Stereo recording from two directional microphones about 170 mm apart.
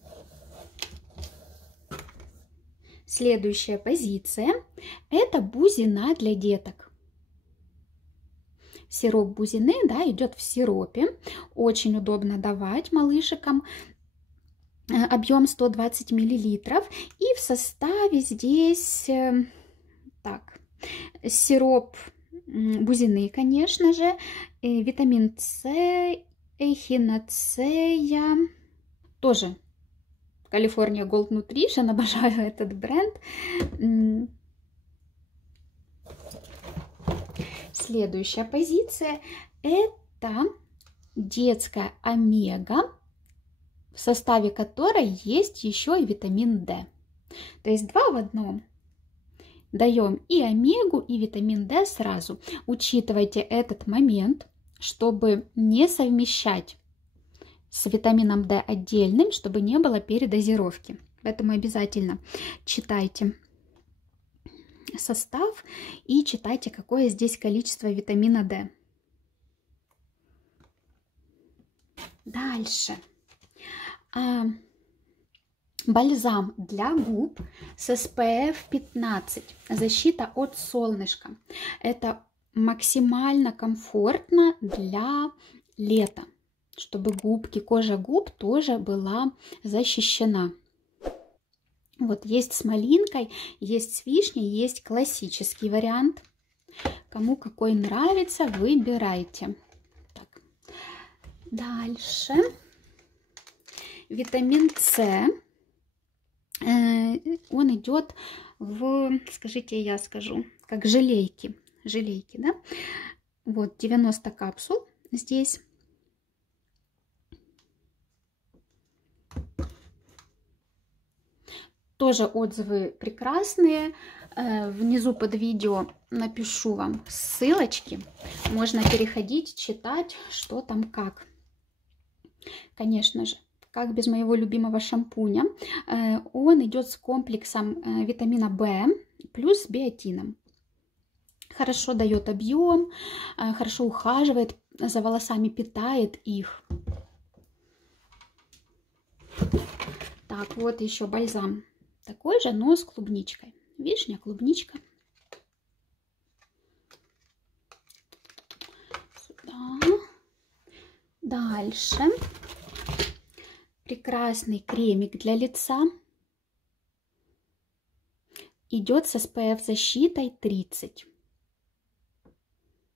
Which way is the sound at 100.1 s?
40° left (ahead or behind).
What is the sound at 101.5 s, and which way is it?
Speech, 10° right (ahead or behind).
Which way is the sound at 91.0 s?
Centre (ahead or behind).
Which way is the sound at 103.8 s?
45° left (ahead or behind).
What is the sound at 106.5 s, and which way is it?
Speech, 45° left (ahead or behind).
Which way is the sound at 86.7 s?
35° left (ahead or behind).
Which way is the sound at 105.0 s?
45° left (ahead or behind).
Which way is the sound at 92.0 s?
35° left (ahead or behind).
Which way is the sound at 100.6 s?
20° left (ahead or behind).